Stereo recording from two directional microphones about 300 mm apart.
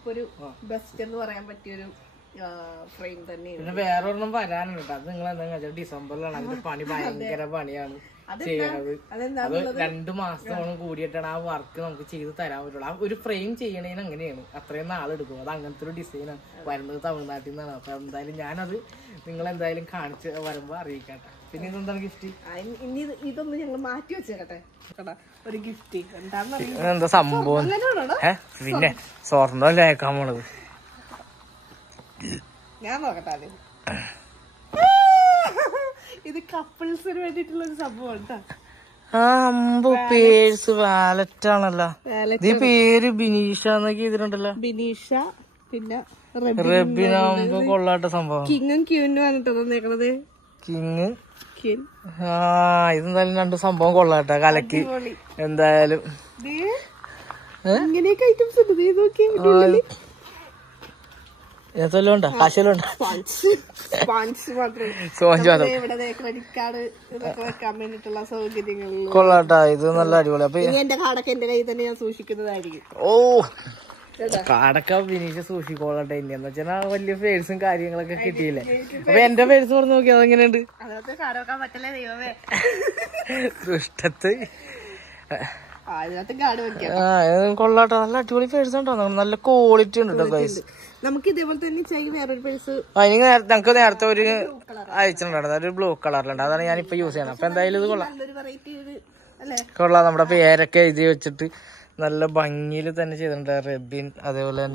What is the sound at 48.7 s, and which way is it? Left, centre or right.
Speech, left.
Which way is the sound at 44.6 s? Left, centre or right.
Centre.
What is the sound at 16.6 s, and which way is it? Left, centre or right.
Speech, centre.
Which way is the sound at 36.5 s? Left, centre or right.
Centre.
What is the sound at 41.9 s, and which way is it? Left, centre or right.
Speech, centre.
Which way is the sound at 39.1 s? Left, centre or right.
Centre.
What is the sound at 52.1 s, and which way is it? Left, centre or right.
Speech, centre.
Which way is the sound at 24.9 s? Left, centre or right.
Centre.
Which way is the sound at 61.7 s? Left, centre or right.
Centre.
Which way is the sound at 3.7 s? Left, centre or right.
Centre.